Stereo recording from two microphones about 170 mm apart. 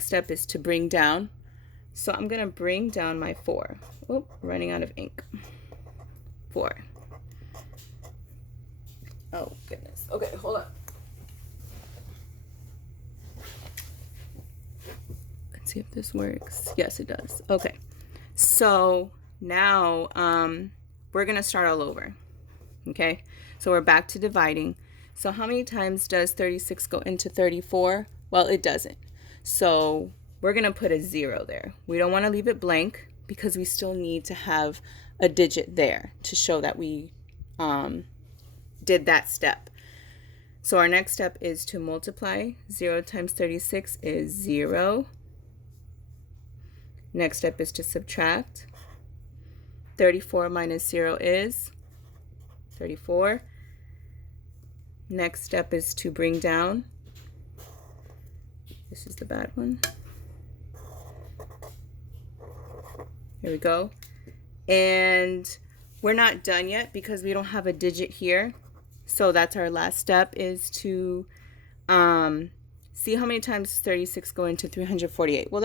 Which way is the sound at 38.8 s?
55° left (ahead or behind).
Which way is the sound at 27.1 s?
30° left (ahead or behind).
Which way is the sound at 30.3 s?
60° left (ahead or behind).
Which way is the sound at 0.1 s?
60° left (ahead or behind).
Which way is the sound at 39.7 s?
35° left (ahead or behind).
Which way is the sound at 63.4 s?
60° left (ahead or behind).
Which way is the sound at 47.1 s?
60° left (ahead or behind).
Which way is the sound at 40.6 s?
50° left (ahead or behind).